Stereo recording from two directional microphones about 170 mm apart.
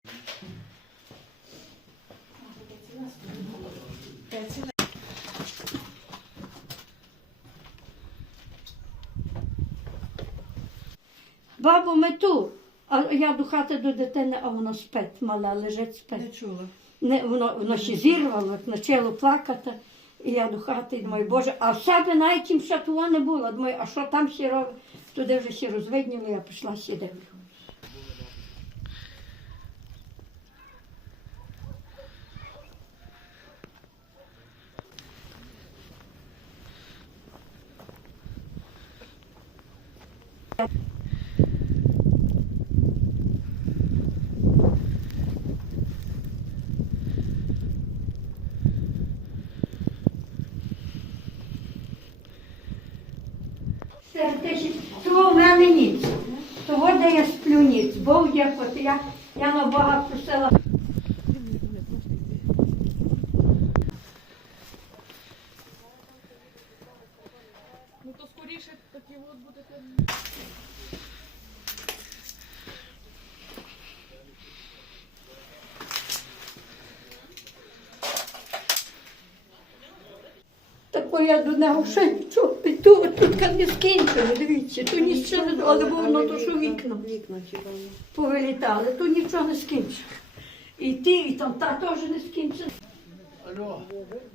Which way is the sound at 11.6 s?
45° right (ahead or behind).